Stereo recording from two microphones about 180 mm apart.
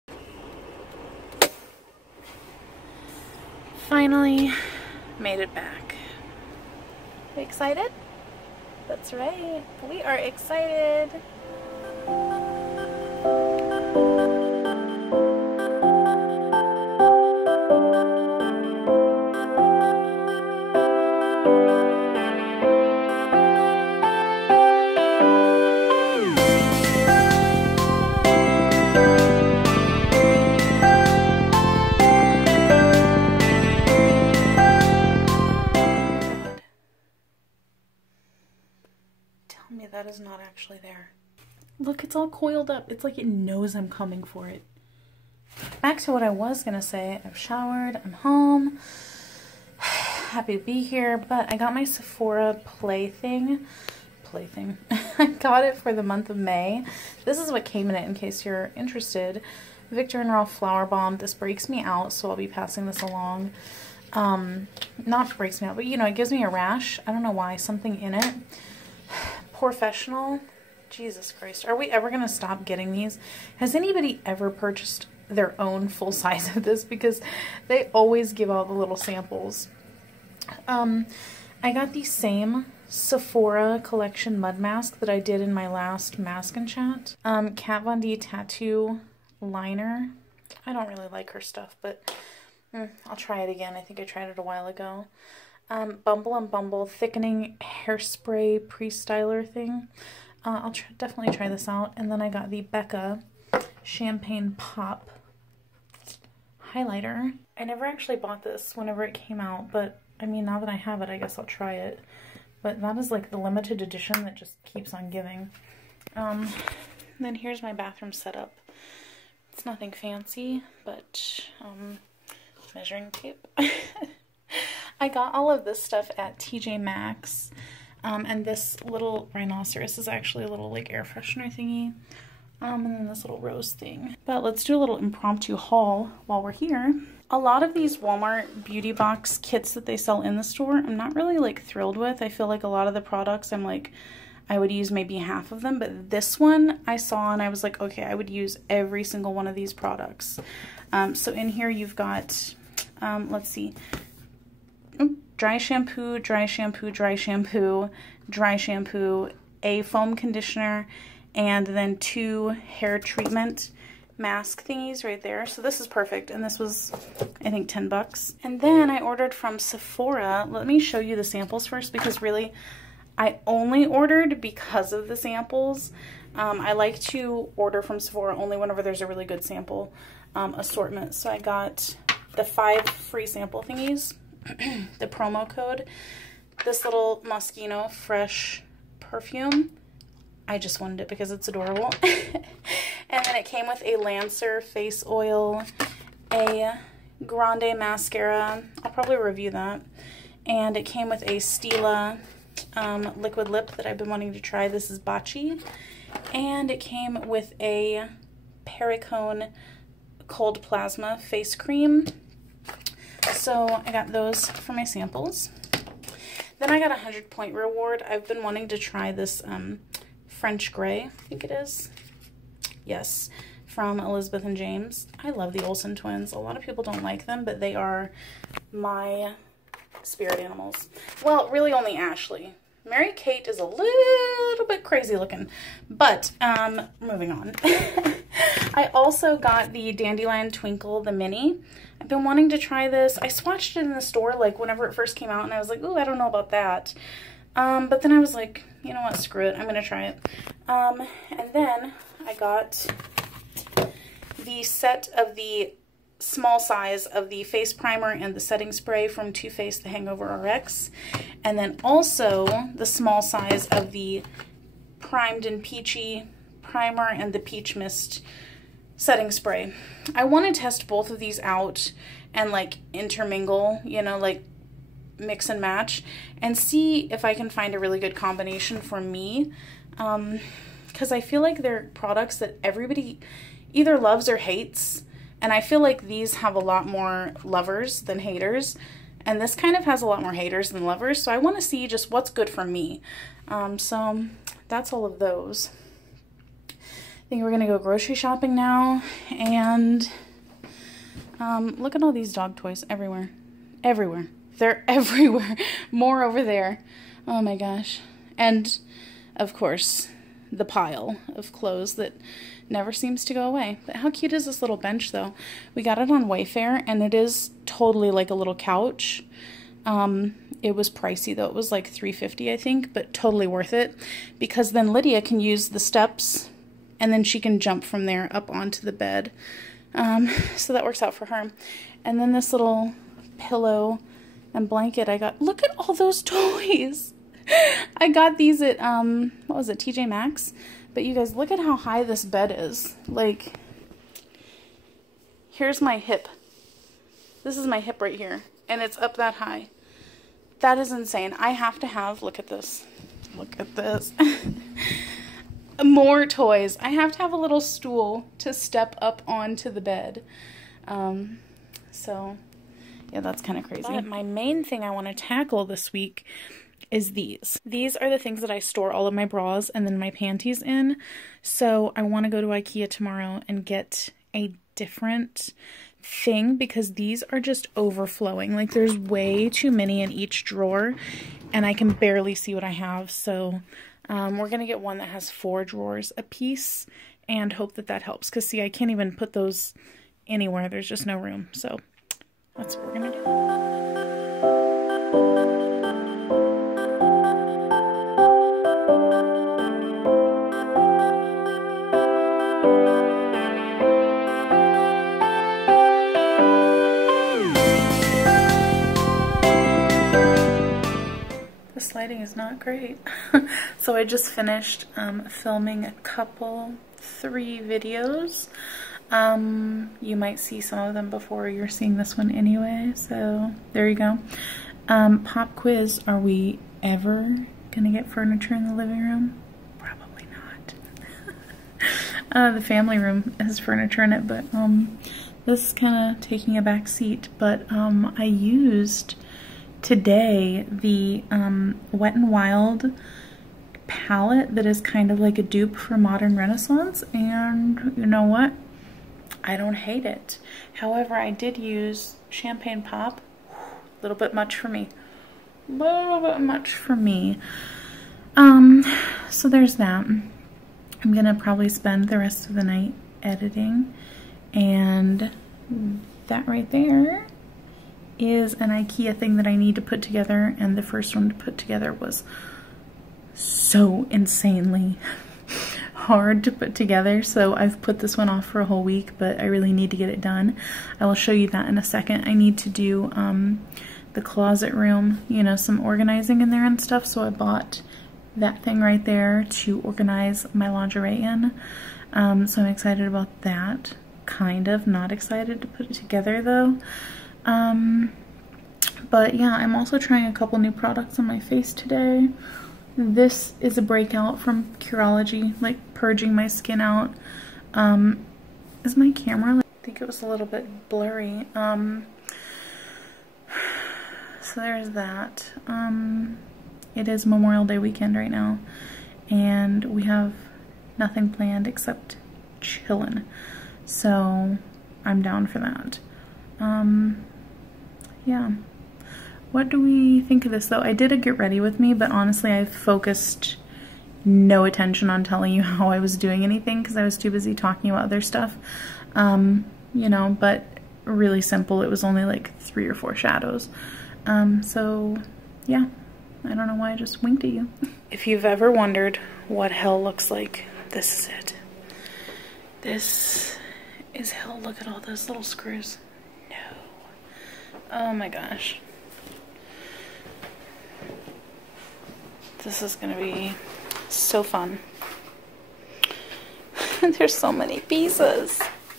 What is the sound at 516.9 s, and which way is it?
Speech, 10° left (ahead or behind).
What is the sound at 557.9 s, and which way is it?
Speech, 5° left (ahead or behind).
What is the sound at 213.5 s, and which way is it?
Speech, 10° left (ahead or behind).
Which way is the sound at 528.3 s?
10° left (ahead or behind).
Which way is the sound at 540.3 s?
5° left (ahead or behind).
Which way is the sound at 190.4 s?
5° left (ahead or behind).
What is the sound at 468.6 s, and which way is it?
Speech, 10° left (ahead or behind).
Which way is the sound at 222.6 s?
5° left (ahead or behind).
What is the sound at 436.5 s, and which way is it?
A woman's voice, 5° left (ahead or behind).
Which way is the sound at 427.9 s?
10° left (ahead or behind).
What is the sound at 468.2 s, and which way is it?
A woman's voice, 30° left (ahead or behind).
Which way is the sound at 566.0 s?
5° left (ahead or behind).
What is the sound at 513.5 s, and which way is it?
Gasp, 10° left (ahead or behind).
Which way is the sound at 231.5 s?
5° left (ahead or behind).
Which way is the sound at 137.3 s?
Centre (ahead or behind).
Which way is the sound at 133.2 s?
Centre (ahead or behind).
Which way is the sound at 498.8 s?
10° left (ahead or behind).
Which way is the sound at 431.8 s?
5° left (ahead or behind).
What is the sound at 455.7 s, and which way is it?
A woman's voice, 25° left (ahead or behind).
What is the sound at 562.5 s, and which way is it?
Speech, 5° left (ahead or behind).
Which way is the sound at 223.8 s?
5° left (ahead or behind).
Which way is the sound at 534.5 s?
10° left (ahead or behind).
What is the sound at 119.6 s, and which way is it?
Speech, 5° left (ahead or behind).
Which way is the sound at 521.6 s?
10° left (ahead or behind).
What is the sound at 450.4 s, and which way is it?
Speech, centre (ahead or behind).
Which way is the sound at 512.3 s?
15° left (ahead or behind).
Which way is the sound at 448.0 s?
5° left (ahead or behind).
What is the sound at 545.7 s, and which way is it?
Speech, 10° left (ahead or behind).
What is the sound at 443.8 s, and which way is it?
A woman's voice, 5° left (ahead or behind).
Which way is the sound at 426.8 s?
35° left (ahead or behind).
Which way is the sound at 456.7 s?
10° left (ahead or behind).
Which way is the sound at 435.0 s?
35° left (ahead or behind).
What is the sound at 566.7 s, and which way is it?
Speech, 5° left (ahead or behind).